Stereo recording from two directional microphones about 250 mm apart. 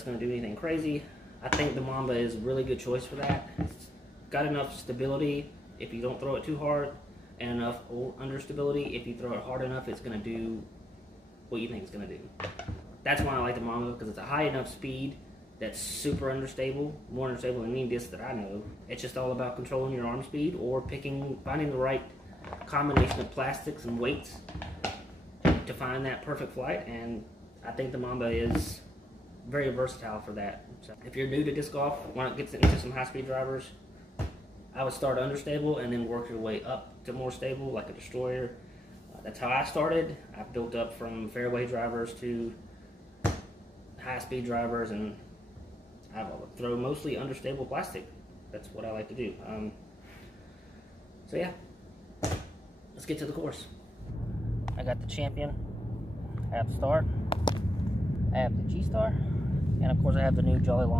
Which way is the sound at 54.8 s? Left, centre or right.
Centre.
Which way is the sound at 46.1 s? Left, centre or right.
Centre.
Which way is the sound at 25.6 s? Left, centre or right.
Centre.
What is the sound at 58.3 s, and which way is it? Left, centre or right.
Speech, centre.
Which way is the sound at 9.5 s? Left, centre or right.
Centre.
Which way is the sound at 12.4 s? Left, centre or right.
Centre.